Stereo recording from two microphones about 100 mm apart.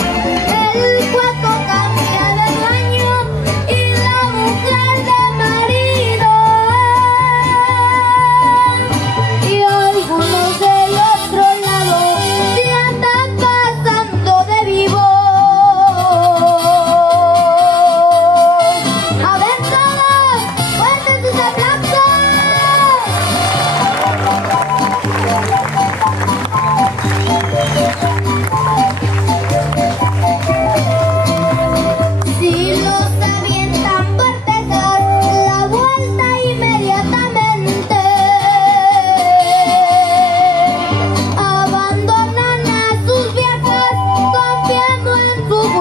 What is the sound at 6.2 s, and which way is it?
Music, 25° left (ahead or behind).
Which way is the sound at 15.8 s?
50° left (ahead or behind).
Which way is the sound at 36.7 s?
40° left (ahead or behind).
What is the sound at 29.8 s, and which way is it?
Music, 35° left (ahead or behind).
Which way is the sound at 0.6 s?
30° left (ahead or behind).